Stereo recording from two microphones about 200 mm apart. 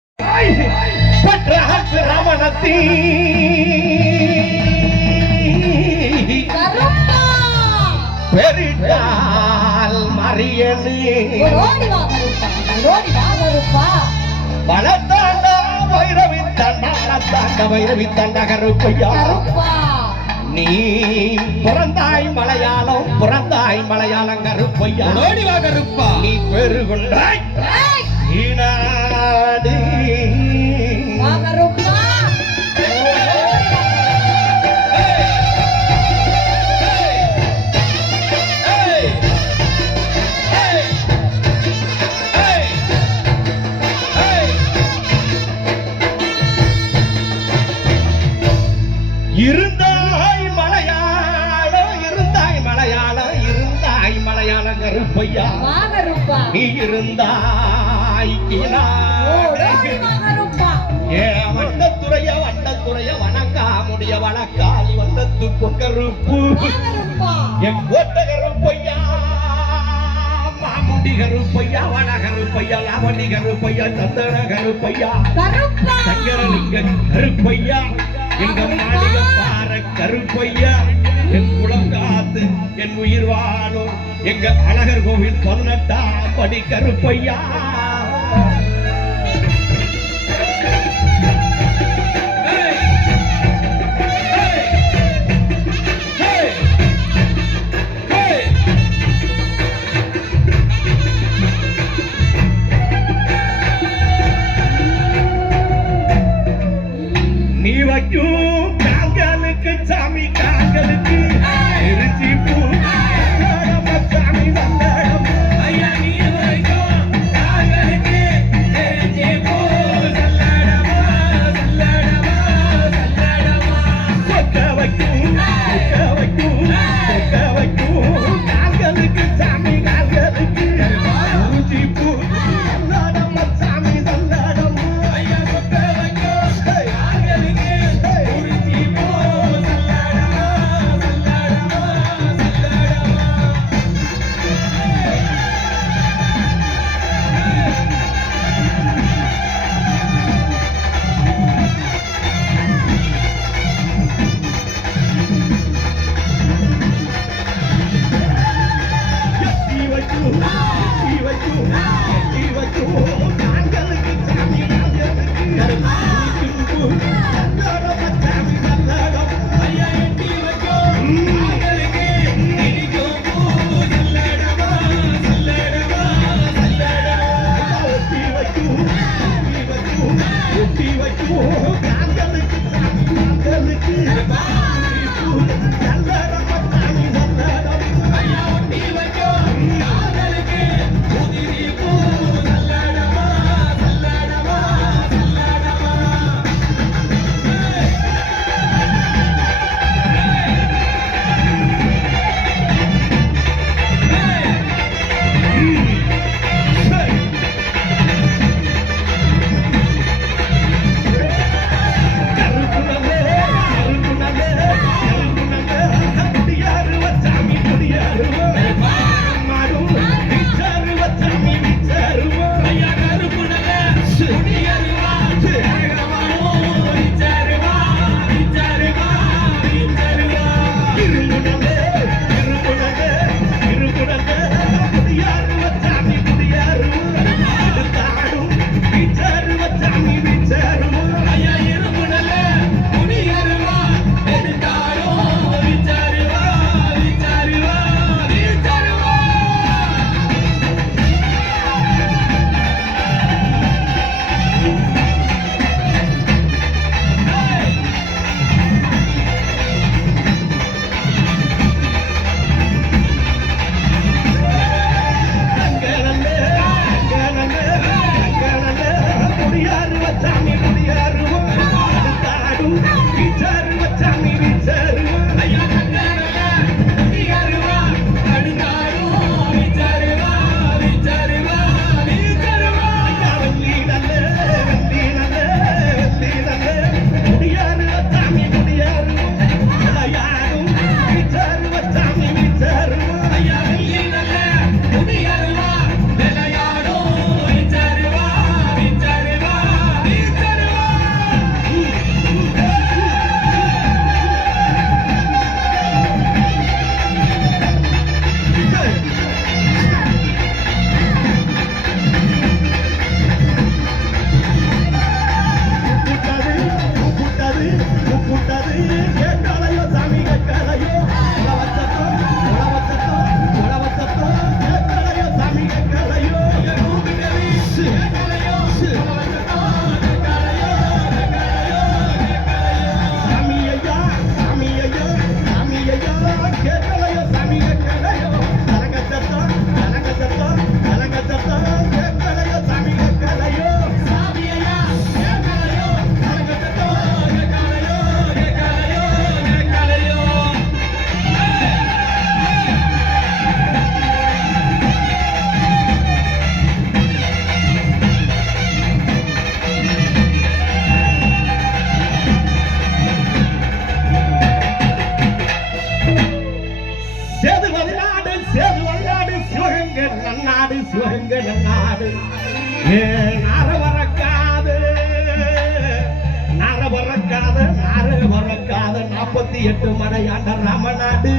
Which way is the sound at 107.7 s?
50° left (ahead or behind).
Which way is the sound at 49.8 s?
70° left (ahead or behind).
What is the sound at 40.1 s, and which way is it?
Music, 65° left (ahead or behind).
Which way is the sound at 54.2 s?
60° left (ahead or behind).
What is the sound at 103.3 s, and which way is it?
Music, 50° left (ahead or behind).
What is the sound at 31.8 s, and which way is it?
Music, 45° left (ahead or behind).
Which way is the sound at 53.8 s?
40° left (ahead or behind).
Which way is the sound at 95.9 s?
50° left (ahead or behind).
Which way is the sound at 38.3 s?
65° left (ahead or behind).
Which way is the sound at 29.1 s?
40° left (ahead or behind).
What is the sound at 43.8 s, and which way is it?
Music, 65° left (ahead or behind).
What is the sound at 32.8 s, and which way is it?
Music, 65° left (ahead or behind).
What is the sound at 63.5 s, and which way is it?
Music, 50° left (ahead or behind).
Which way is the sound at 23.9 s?
50° left (ahead or behind).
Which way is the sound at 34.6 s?
55° left (ahead or behind).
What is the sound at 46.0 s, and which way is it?
Music, 65° left (ahead or behind).